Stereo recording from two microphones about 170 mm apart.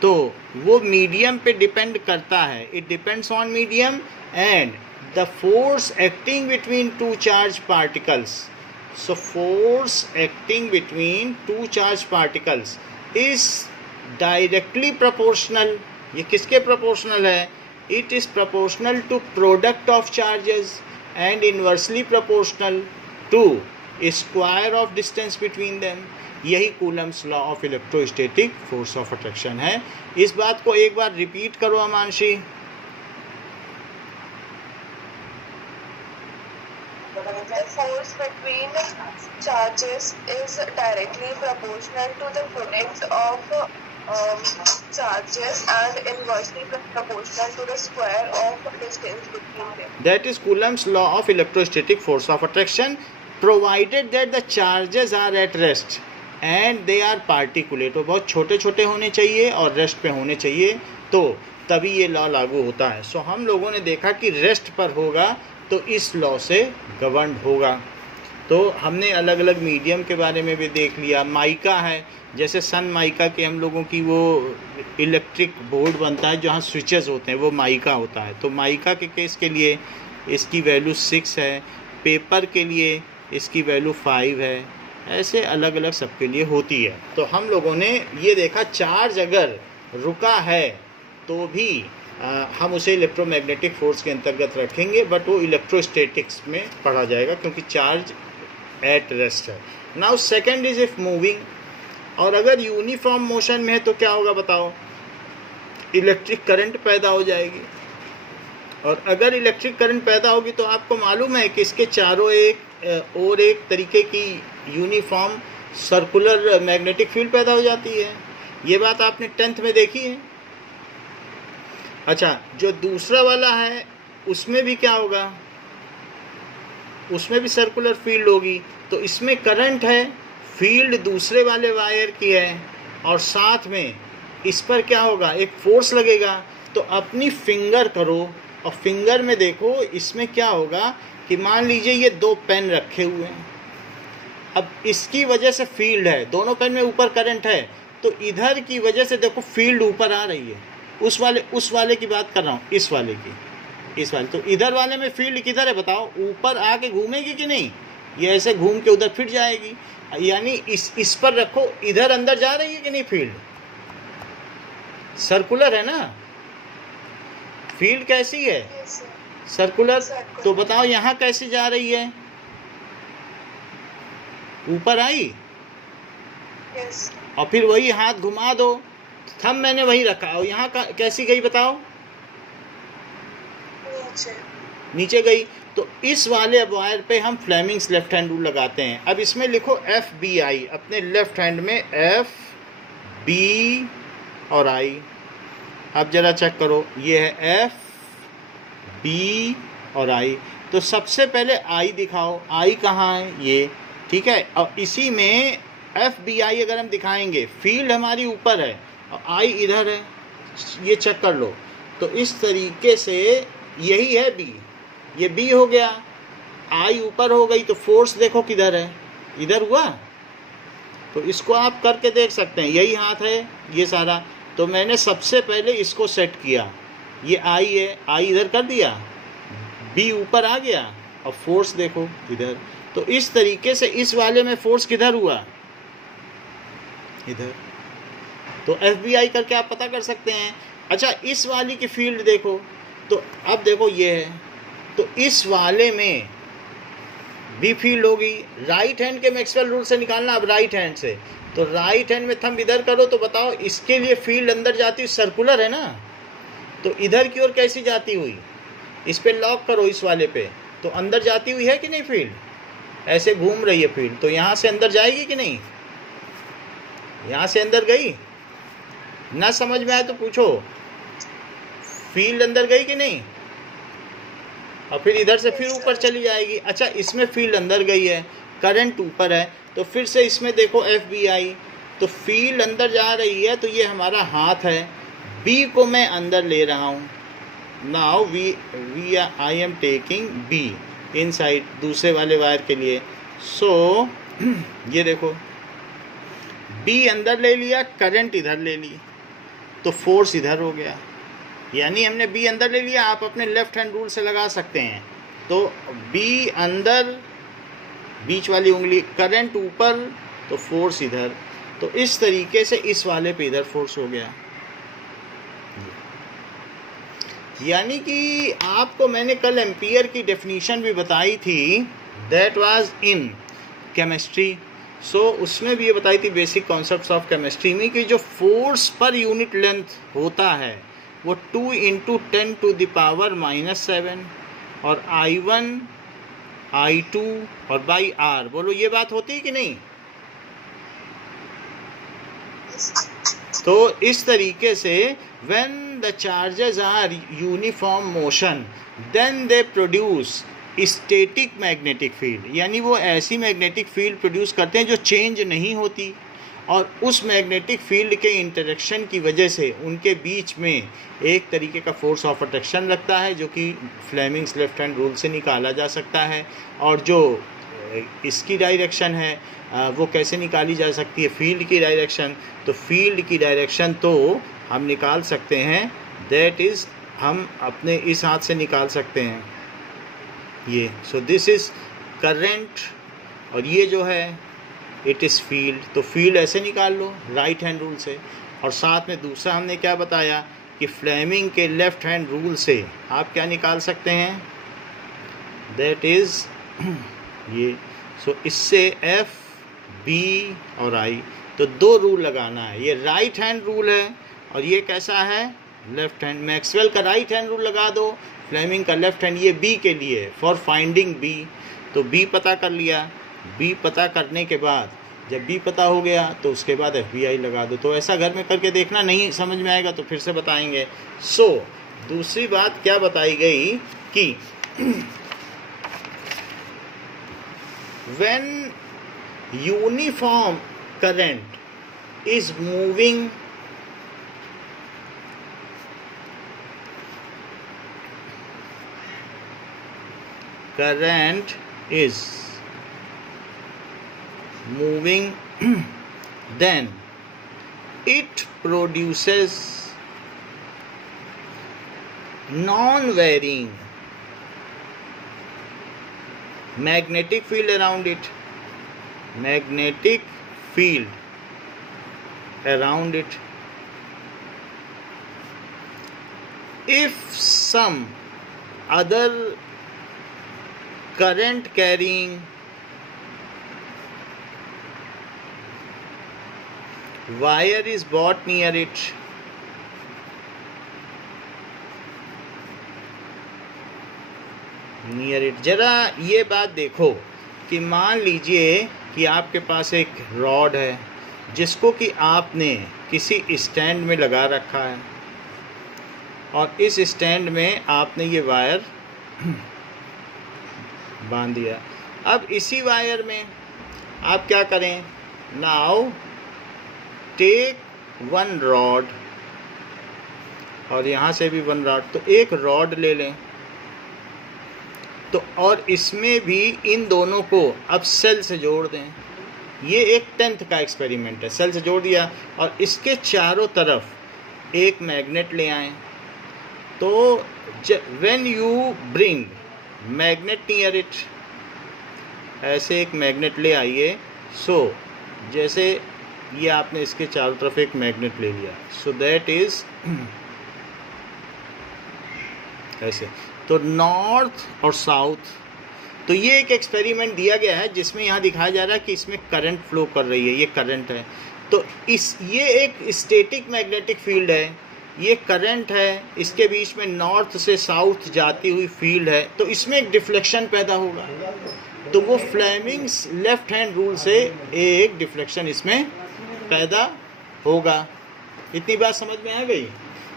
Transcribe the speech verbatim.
तो वो मीडियम पे डिपेंड करता है, it depends on medium and the force acting between two charge particles. So force acting between two charge particles is directly proportional. ये किसके proportional है? It is proportional to product of charges and inversely proportional to square of distance between them. यही Coulomb's law of electrostatic force of attraction है. इस बात को एक बार repeat करो अमांशी. The force between charges is directly proportional to the product of um, charges and inversely proportional to the square of distance between them. That is Coulomb's law of electrostatic force of attraction, provided that the charges are at rest and they are particulate. तो बहुत छोटे छोटे होने चाहिए और rest पे होने चाहिए, तो तभी ये लॉ लागू होता है. सो so, हम लोगों ने देखा कि रेस्ट पर होगा तो इस लॉ से गवर्न होगा. तो हमने अलग अलग मीडियम के बारे में भी देख लिया. माइका है, जैसे सन माइका के हम लोगों की वो इलेक्ट्रिक बोर्ड बनता है जहाँ स्विचेस होते हैं, वो माइका होता है. तो माइका के केस के लिए इसकी वैल्यू सिक्स है, पेपर के लिए इसकी वैल्यू फाइव है, ऐसे अलग अलग सबके लिए होती है. तो हम लोगों ने ये देखा चार्ज अगर रुका है तो भी आ, हम उसे इलेक्ट्रोमैग्नेटिक फोर्स के अंतर्गत रखेंगे, बट वो इलेक्ट्रोस्टैटिक्स में पढ़ा जाएगा क्योंकि चार्ज एट रेस्ट है. Now second is if moving, और अगर यूनिफॉर्म मोशन में है तो क्या होगा बताओ? इलेक्ट्रिक करंट पैदा हो जाएगी. और अगर इलेक्ट्रिक करंट पैदा होगी तो आपको मालूम है कि इसके चारों एक और एक तरीके की यूनिफॉर्म सर्कुलर मैग्नेटिक फील्ड पैदा हो जाती है. ये बात आपने टेंथ में देखी है. अच्छा, जो दूसरा वाला है उसमें भी क्या होगा? उसमें भी सर्कुलर फील्ड होगी. तो इसमें करंट है, फील्ड दूसरे वाले वायर की है, और साथ में इस पर क्या होगा? एक फोर्स लगेगा. तो अपनी फिंगर करो और फिंगर में देखो इसमें क्या होगा कि मान लीजिए ये दो पेन रखे हुए हैं. अब इसकी वजह से फील्ड है, दोनों पेन में ऊपर करंट है, तो इधर की वजह से देखो फील्ड ऊपर आ रही है. उस वाले उस वाले की बात कर रहा हूँ, इस वाले की, इस वाले. तो इधर वाले में फील्ड किधर है बताओ? ऊपर आके घूमेगी कि नहीं? ये ऐसे घूम के उधर फिर जाएगी. यानी इस इस पर रखो, इधर अंदर जा रही है कि नहीं? फील्ड सर्कुलर है ना. फील्ड कैसी है? सर्कुलर. तो बताओ यहाँ कैसे जा रही है? ऊपर आई. और फिर वही हाथ घुमा दो, थंब मैंने वही रखा, और यहाँ का कैसी गई बताओ? नीचे नीचे गई. तो इस वाले वायर पे हम फ्लेमिंग्स लेफ्ट हैंड रूल लगाते हैं. अब इसमें लिखो एफ बी आई, अपने लेफ्ट हैंड में एफ बी और आई. अब जरा चेक करो, ये है एफ बी और आई. तो सबसे पहले आई दिखाओ, आई कहाँ है? ये ठीक है. और इसी में एफ बी आई अगर हम दिखाएंगे, फील्ड हमारी ऊपर है और आई इधर है, ये चेक कर लो. तो इस तरीके से यही है बी, ये बी हो गया, आई ऊपर हो गई, तो फोर्स देखो किधर है? इधर हुआ. तो इसको आप करके देख सकते हैं, यही हाथ है ये सारा. तो मैंने सबसे पहले इसको सेट किया, ये आई है, आई इधर कर दिया, बी ऊपर आ गया, और फोर्स देखो इधर. तो इस तरीके से इस वाले में फोर्स किधर हुआ? इधर. तो एफ बी आई करके आप पता कर सकते हैं. अच्छा, इस वाली की फील्ड देखो, तो अब देखो ये है, तो इस वाले में भी फील्ड होगी. राइट हैंड के मैक्सवेल रूल से निकालना. अब राइट हैंड से, तो राइट हैंड में थंब इधर करो, तो बताओ इसके लिए फील्ड अंदर जाती हुई सर्कुलर है ना, तो इधर की ओर कैसी जाती हुई? इस पे लॉक करो, इस वाले पे, तो अंदर जाती हुई है कि नहीं? फील्ड ऐसे घूम रही है फील्ड, तो यहाँ से अंदर जाएगी कि नहीं? यहाँ से अंदर गई ना? समझ में आए तो पूछो, फील्ड अंदर गई कि नहीं? और फिर इधर से फिर ऊपर चली जाएगी. अच्छा, इसमें फील्ड अंदर गई है, करंट ऊपर है, तो फिर से इसमें देखो एफ बी आई, तो फील्ड अंदर जा रही है, तो ये हमारा हाथ है, बी को मैं अंदर ले रहा हूँ. Now we we I am taking be inside, दूसरे वाले वायर के लिए. सो so, ये देखो बी अंदर ले लिया, करंट इधर ले ली. तो फोर्स इधर हो गया, यानी हमने बी अंदर ले लिया। आप अपने लेफ्ट हैंड रूल से लगा सकते हैं। तो बी अंदर, बीच वाली उंगली, करंट ऊपर, तो फोर्स इधर। तो इस तरीके से इस वाले पे इधर फोर्स हो गया। यानी कि आपको मैंने कल एम्पियर की डेफिनेशन भी बताई थी, दैट वाज इन केमिस्ट्री। सो उसमें भी ये बताई थी बेसिक कॉन्सेप्ट्स ऑफ केमिस्ट्री में कि जो फोर्स पर यूनिट लेंथ होता है वो two into ten to the power minus seven, और आई वन आई टू और बाई आर। बोलो ये बात होती है कि नहीं? तो इस तरीके से when the charges are uniform motion then they produce static magnetic field, यानी वो ऐसी मैग्नेटिक फील्ड प्रोड्यूस करते हैं जो चेंज नहीं होती, और उस मैग्नेटिक फील्ड के इंटरेक्शन की वजह से उनके बीच में एक तरीके का फोर्स ऑफ अट्रैक्शन लगता है, जो कि फ्लेमिंग्स लेफ्ट हैंड रूल से निकाला जा सकता है। और जो इसकी डायरेक्शन है वो कैसे निकाली जा सकती है, फील्ड की डायरेक्शन। तो फील्ड की डायरेक्शन तो हम निकाल सकते हैं, दैट इज़ हम अपने इस हाथ से निकाल सकते हैं ये। सो दिस इज़ करंट, और ये जो है इट इज़ फील्ड। तो फील्ड ऐसे निकाल लो राइट हैंड रूल से। और साथ में दूसरा हमने क्या बताया कि फ्लेमिंग के लेफ्ट हैंड रूल से आप क्या निकाल सकते हैं, दैट इज़ ये। सो so, इससे एफ बी और आई, तो दो रूल लगाना है। ये राइट हैंड रूल है और ये कैसा है, लेफ्ट हैंड। मैक्सवेल का राइट हैंड रूल लगा दो, फ्लेमिंग का लेफ्ट हैंड। ये बी के लिए फॉर फाइंडिंग बी। तो बी पता कर लिया। बी पता करने के बाद जब बी पता हो गया तो उसके बाद एफ बी आई लगा दो। तो ऐसा घर में करके देखना, नहीं समझ में आएगा तो फिर से बताएंगे। सो so, दूसरी बात क्या बताई गई कि when uniform current is moving current is moving then it produces non-varying magnetic field around it, magnetic field around it. If some other current carrying wire is brought near it, near it. जरा ये बात देखो कि मान लीजिए कि आपके पास एक रॉड है जिसको कि आपने किसी स्टैंड में लगा रखा है, और इस स्टैंड में आपने ये वायर बांध दिया। अब इसी वायर में आप क्या करें, नाउ टेक वन रॉड, और यहाँ से भी वन रॉड, तो एक रॉड ले लें। तो और इसमें भी इन दोनों को अब सेल से जोड़ दें। ये एक टेंथ का एक्सपेरिमेंट है। सेल से जोड़ दिया और इसके चारों तरफ एक मैग्नेट ले आएं। तो when you bring magnet near it, ऐसे एक मैग्नेट ले आइए। सो so, जैसे ये आपने इसके चारों तरफ एक मैग्नेट ले लिया, सो दैट इज़ ऐसे। तो नॉर्थ और साउथ, तो ये एक एक्सपेरिमेंट दिया गया है जिसमें यहाँ दिखाया जा रहा है कि इसमें करंट फ्लो कर रही है, ये करंट है। तो इस ये एक स्टैटिक मैग्नेटिक फील्ड है, ये करंट है, इसके बीच में नॉर्थ से साउथ जाती हुई फील्ड है। तो इसमें एक डिफ्लेक्शन पैदा होगा। तो वो फ्लेमिंग्स लेफ्ट हैंड रूल से एक डिफ्लेक्शन इसमें पैदा होगा। इतनी बात समझ में आ गई।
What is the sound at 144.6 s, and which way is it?
A man's voice, 45° right (ahead or behind).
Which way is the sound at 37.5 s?
20° right (ahead or behind).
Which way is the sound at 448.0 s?
60° right (ahead or behind).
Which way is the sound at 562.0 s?
50° right (ahead or behind).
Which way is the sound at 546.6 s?
55° right (ahead or behind).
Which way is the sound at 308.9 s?
40° right (ahead or behind).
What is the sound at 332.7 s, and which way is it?
A man's voice, 60° right (ahead or behind).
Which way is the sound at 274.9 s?
65° right (ahead or behind).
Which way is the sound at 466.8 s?
60° right (ahead or behind).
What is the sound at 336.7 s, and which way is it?
A man's voice, 60° right (ahead or behind).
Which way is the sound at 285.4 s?
45° right (ahead or behind).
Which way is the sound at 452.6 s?
65° right (ahead or behind).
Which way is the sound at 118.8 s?
55° right (ahead or behind).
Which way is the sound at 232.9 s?
45° right (ahead or behind).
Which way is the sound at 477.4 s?
60° right (ahead or behind).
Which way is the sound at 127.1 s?
55° right (ahead or behind).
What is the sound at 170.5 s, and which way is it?
Speech, 55° right (ahead or behind).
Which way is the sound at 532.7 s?
60° right (ahead or behind).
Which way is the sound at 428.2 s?
55° right (ahead or behind).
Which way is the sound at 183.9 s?
20° right (ahead or behind).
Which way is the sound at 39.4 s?
20° right (ahead or behind).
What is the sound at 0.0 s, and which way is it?
Speech, 60° right (ahead or behind).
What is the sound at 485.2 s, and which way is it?
Speech, 60° right (ahead or behind).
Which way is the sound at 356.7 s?
50° right (ahead or behind).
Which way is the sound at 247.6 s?
55° right (ahead or behind).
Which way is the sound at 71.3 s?
50° right (ahead or behind).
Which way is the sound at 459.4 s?
60° right (ahead or behind).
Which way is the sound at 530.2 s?
60° right (ahead or behind).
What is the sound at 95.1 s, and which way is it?
Speech, 45° right (ahead or behind).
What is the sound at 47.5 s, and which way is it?
A woman's voice, 20° right (ahead or behind).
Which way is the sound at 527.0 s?
65° right (ahead or behind).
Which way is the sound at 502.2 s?
60° right (ahead or behind).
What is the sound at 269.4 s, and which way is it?
Speech, 65° right (ahead or behind).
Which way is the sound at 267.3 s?
65° right (ahead or behind).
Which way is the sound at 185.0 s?
55° right (ahead or behind).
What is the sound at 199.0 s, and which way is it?
Speech, 40° right (ahead or behind).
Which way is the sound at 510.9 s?
60° right (ahead or behind).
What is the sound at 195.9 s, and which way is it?
Speech, 55° right (ahead or behind).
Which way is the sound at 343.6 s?
55° right (ahead or behind).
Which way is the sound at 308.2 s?
45° right (ahead or behind).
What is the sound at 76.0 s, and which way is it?
Speech, 45° right (ahead or behind).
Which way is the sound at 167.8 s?
55° right (ahead or behind).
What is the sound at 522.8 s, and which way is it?
Speech, 60° right (ahead or behind).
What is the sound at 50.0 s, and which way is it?
A man's voice, 55° right (ahead or behind).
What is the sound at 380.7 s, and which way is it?
Speech, 60° right (ahead or behind).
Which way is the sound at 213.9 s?
35° right (ahead or behind).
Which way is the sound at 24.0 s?
50° right (ahead or behind).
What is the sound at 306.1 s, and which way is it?
A man's voice, 45° right (ahead or behind).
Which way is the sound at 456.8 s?
65° right (ahead or behind).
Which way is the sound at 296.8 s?
45° right (ahead or behind).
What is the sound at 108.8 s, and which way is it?
Speech, 55° right (ahead or behind).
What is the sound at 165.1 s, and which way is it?
A man's voice, 60° right (ahead or behind).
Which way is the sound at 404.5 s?
55° right (ahead or behind).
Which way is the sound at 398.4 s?
60° right (ahead or behind).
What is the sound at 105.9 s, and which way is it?
Speech, 55° right (ahead or behind).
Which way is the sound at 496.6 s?
60° right (ahead or behind).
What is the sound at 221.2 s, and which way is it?
Speech, 35° right (ahead or behind).